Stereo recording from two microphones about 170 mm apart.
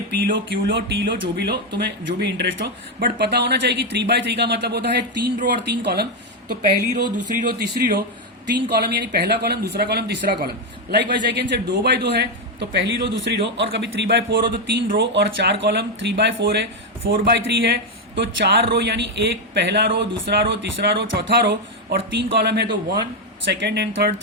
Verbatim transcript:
P low, Q लो, T लो, जो भी लो, तुम्हें जो भी इंटरेस्ट हो, बट पता होना चाहिए कि थ्री बाय थ्री का मतलब होता है तीन रो और तीन कॉलम। तो पहली रो, दूसरी रो, तीसरी रो, तीन कॉलम यानी पहला कॉलम, दूसरा कॉलम, तीसरा column. Like wise I can say दो बाय दो है तो पहली रो, दूसरी रो, और कभी थ्री बाय फोर हो तो तीन रो और चार कॉलम। थ्री बाय फोर है, फोर बाय थ्री है तो चार रो यानी एक पहला रो, दूसरा रो, तीसरा रो, चौथा रो, और तीन कॉलम है तो वन, सेकेंड एंड थर्ड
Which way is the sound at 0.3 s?
90° right.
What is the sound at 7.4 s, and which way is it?
Speech, 70° right (ahead or behind).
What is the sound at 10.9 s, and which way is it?
Speech, 85° right.